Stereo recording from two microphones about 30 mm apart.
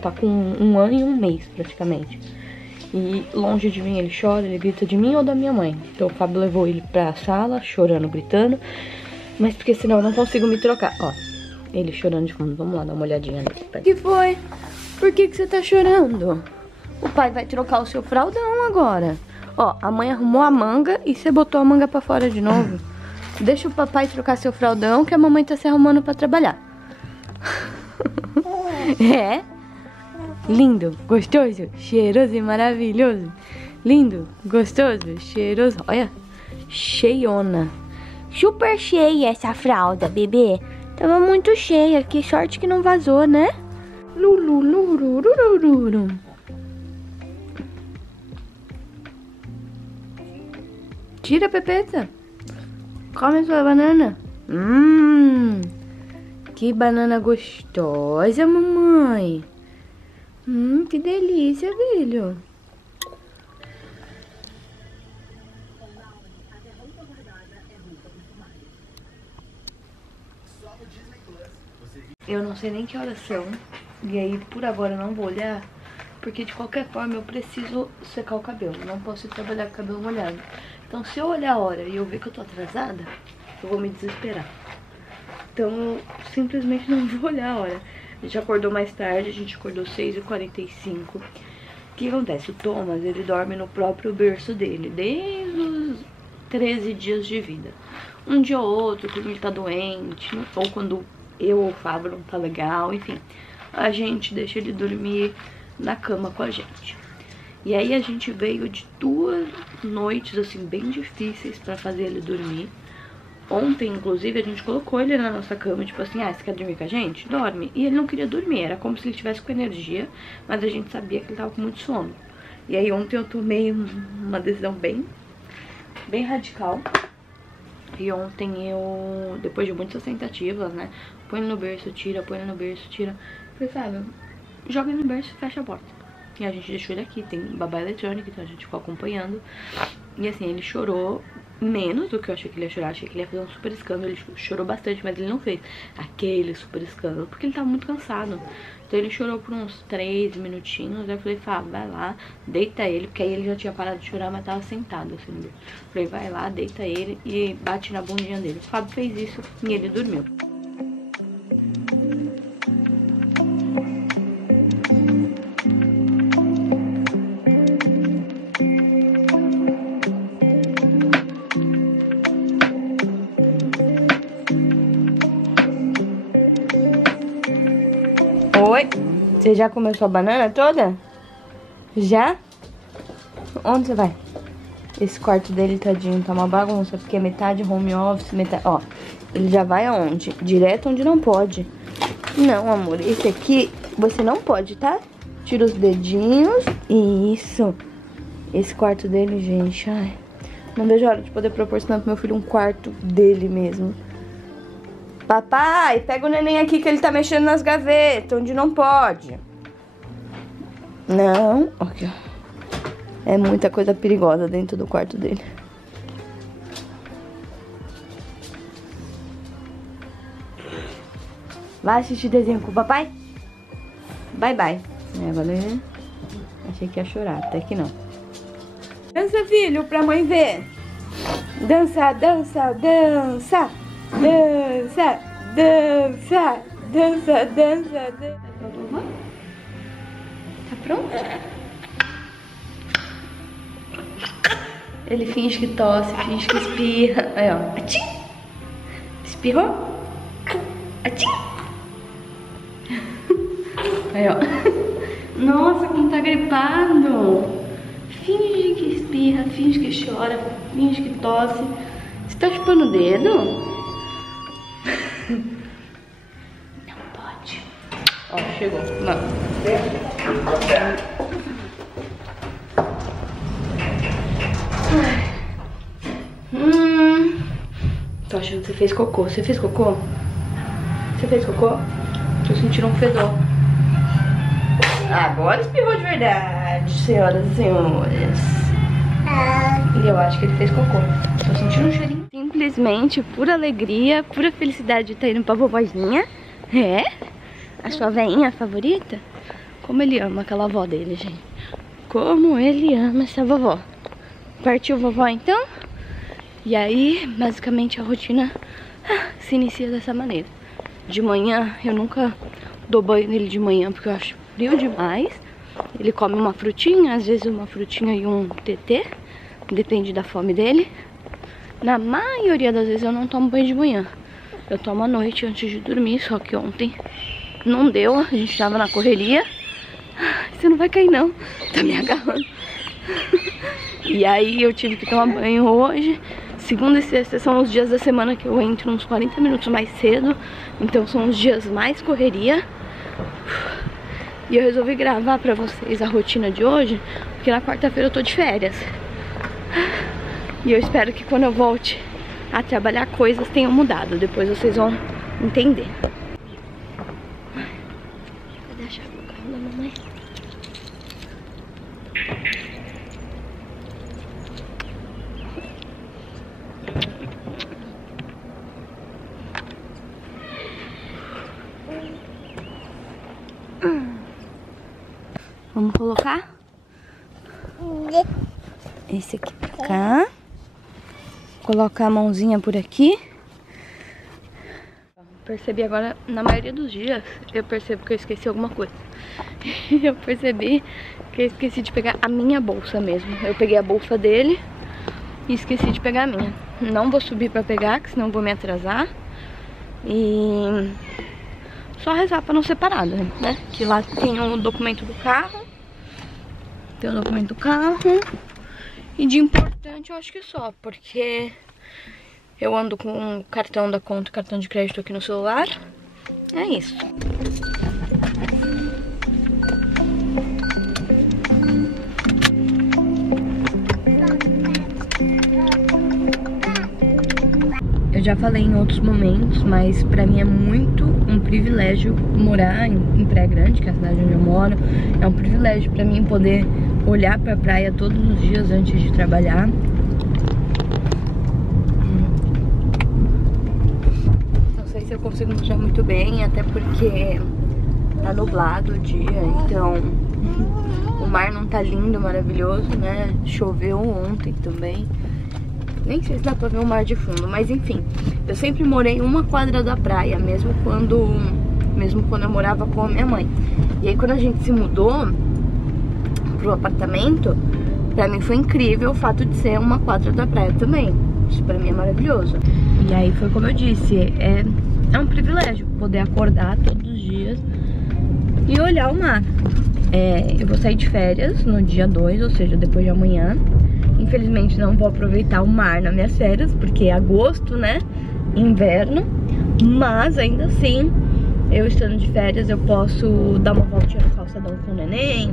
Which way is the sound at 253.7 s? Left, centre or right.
Centre.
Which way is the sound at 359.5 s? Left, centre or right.
Centre.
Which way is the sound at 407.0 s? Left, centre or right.
Left.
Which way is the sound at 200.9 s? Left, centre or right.
Right.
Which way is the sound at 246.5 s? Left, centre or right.
Centre.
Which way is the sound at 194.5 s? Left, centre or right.
Right.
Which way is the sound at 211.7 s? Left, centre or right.
Centre.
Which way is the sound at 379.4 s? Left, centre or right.
Centre.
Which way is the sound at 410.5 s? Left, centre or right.
Centre.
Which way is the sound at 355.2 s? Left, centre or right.
Centre.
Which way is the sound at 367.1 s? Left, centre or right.
Centre.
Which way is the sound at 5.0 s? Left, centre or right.
Centre.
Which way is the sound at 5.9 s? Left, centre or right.
Centre.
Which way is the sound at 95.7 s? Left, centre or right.
Centre.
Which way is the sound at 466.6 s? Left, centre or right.
Centre.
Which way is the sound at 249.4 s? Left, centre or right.
Centre.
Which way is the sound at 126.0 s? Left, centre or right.
Centre.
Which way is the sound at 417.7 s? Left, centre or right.
Centre.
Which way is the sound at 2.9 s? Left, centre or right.
Centre.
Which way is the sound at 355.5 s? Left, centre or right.
Centre.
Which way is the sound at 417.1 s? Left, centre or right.
Left.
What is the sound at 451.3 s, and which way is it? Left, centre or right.
Speech, centre.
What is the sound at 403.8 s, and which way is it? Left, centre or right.
Speech, left.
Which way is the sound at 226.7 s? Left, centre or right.
Right.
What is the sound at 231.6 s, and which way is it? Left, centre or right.
A woman's voice, centre.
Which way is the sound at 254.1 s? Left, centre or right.
Centre.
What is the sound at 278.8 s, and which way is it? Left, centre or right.
A woman's voice, right.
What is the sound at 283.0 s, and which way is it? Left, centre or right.
Speech, right.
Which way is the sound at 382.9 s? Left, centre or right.
Centre.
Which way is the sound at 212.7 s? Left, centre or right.
Centre.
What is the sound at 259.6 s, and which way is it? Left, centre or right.
A woman's voice, centre.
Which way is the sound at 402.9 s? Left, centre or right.
Left.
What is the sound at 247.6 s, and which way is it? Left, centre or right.
A woman's voice, centre.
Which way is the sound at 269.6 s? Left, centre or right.
Centre.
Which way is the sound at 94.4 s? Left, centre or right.
Centre.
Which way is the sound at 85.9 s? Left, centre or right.
Centre.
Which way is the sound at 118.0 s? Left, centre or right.
Centre.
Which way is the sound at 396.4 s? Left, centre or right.
Centre.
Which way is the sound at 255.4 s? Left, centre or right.
Centre.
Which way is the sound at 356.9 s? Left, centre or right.
Centre.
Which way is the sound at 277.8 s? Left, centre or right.
Centre.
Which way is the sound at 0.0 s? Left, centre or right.
Centre.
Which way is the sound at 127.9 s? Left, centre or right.
Centre.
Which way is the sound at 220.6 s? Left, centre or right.
Centre.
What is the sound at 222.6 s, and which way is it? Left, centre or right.
A woman's voice, centre.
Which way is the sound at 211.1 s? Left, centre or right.
Centre.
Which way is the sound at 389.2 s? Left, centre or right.
Centre.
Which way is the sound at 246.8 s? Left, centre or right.
Right.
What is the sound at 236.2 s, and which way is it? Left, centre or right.
A woman's voice, centre.